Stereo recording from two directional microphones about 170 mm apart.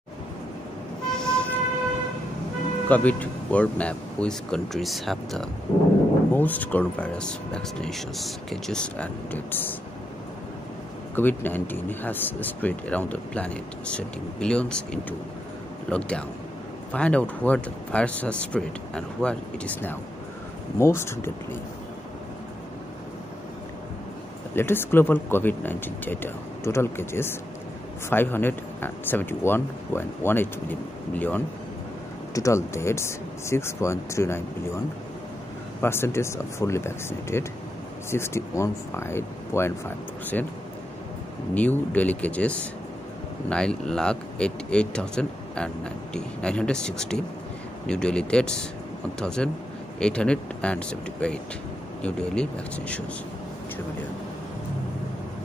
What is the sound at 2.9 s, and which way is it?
Speech, 10° left (ahead or behind).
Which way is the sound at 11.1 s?
10° left (ahead or behind).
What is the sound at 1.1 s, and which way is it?
Vehicle, 5° left (ahead or behind).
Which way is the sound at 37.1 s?
15° left (ahead or behind).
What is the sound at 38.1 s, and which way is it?
Speech, 15° left (ahead or behind).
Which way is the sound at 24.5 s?
15° left (ahead or behind).